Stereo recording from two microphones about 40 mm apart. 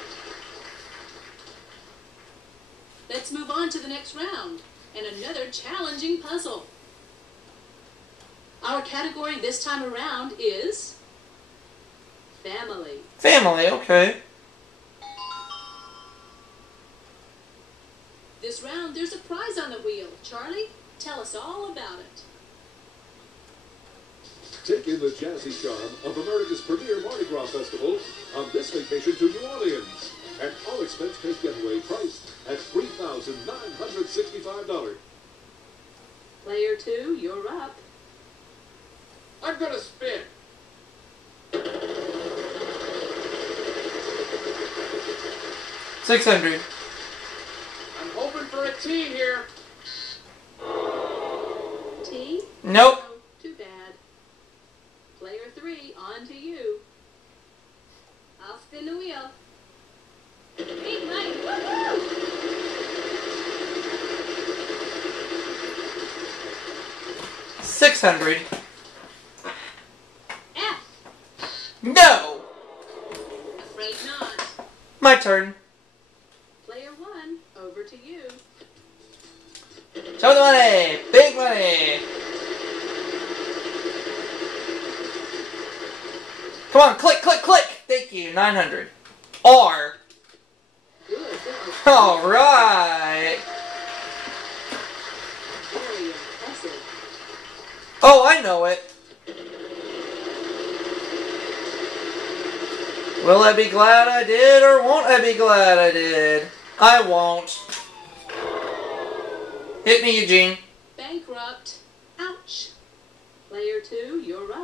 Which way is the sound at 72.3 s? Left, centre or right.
Centre.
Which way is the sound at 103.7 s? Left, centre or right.
Left.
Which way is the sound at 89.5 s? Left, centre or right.
Left.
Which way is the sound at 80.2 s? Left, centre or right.
Left.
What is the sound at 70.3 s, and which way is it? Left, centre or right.
Babbling, centre.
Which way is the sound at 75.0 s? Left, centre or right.
Left.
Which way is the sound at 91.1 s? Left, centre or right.
Centre.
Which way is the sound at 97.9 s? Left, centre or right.
Left.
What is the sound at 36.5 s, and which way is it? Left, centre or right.
Speech, centre.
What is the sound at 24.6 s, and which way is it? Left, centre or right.
Speech, centre.